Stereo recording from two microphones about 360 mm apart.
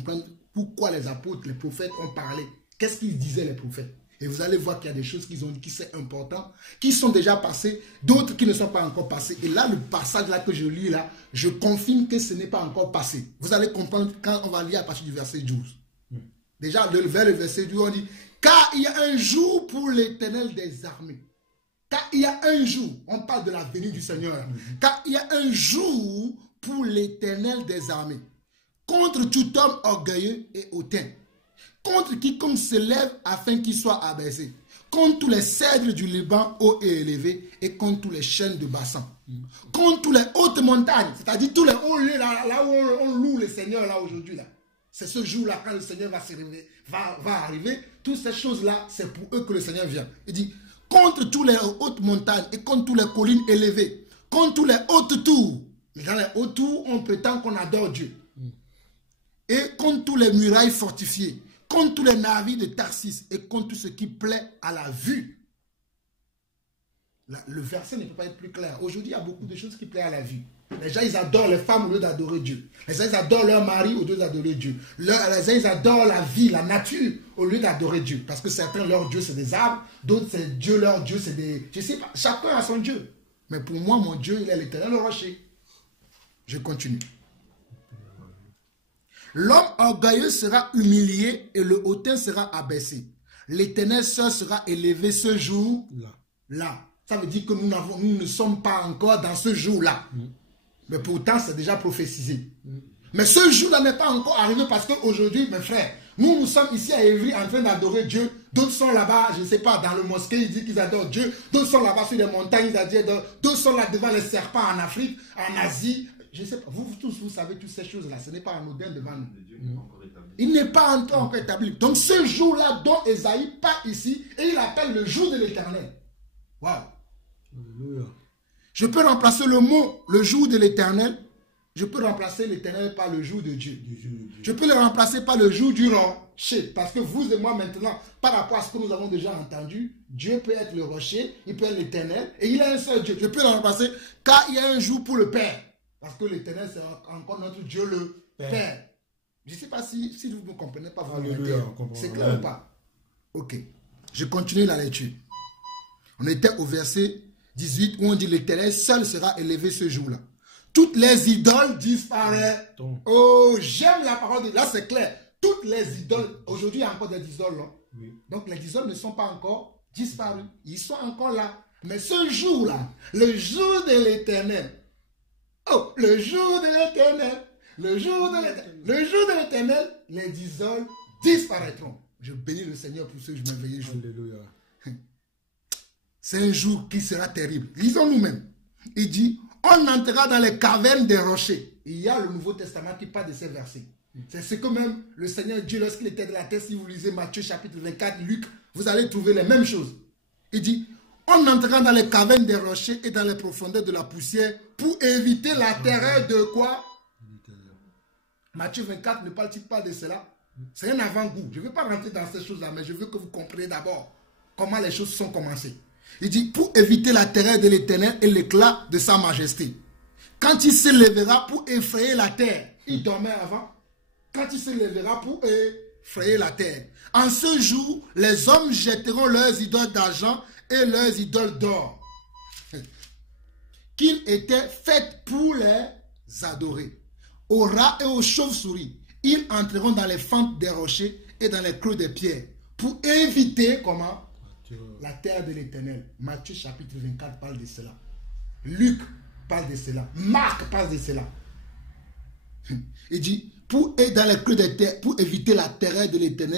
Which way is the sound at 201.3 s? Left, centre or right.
Right.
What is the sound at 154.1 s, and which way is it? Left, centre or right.
Speech, right.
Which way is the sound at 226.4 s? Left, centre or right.
Right.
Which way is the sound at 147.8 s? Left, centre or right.
Right.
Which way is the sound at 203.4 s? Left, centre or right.
Right.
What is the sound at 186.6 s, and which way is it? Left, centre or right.
A man's voice, right.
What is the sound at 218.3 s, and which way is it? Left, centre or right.
A man's voice, right.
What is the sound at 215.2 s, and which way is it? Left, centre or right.
A man's voice, right.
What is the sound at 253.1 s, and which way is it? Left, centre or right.
Speech, centre.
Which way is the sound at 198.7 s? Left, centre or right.
Right.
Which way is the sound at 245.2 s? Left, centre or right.
Right.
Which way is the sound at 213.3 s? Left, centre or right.
Right.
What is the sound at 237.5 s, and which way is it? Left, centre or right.
Speech, centre.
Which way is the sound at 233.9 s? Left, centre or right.
Centre.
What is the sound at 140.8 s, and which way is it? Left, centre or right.
Speech, right.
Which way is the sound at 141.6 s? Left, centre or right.
Right.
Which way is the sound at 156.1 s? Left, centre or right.
Right.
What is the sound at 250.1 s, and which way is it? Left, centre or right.
Speech, right.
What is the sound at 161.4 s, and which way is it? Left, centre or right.
Speech, right.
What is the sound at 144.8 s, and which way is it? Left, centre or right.
Speech, right.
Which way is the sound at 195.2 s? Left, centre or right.
Right.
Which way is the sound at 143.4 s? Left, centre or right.
Centre.